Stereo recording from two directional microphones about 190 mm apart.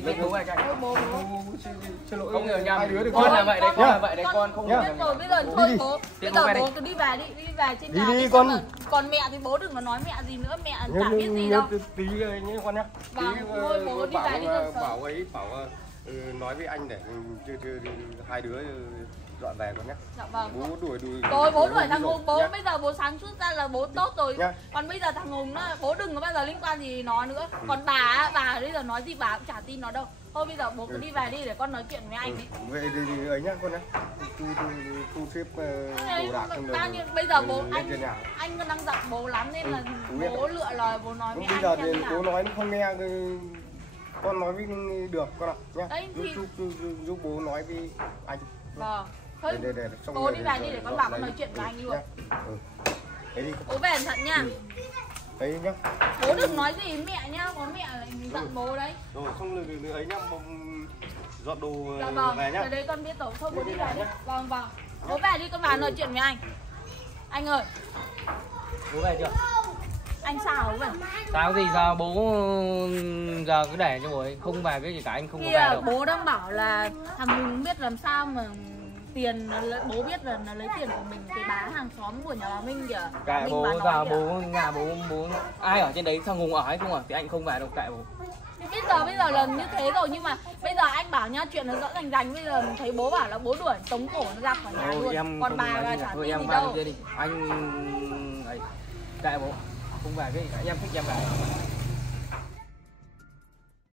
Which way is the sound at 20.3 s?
Centre (ahead or behind).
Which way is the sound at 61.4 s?
5° left (ahead or behind).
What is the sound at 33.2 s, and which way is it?
Speech, 10° left (ahead or behind).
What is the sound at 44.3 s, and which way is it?
Speech, 10° left (ahead or behind).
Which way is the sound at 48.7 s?
5° left (ahead or behind).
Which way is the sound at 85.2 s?
25° left (ahead or behind).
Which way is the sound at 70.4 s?
10° left (ahead or behind).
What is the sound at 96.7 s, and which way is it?
Speech, 15° left (ahead or behind).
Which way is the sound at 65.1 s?
5° left (ahead or behind).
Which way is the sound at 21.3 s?
5° left (ahead or behind).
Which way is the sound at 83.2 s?
5° left (ahead or behind).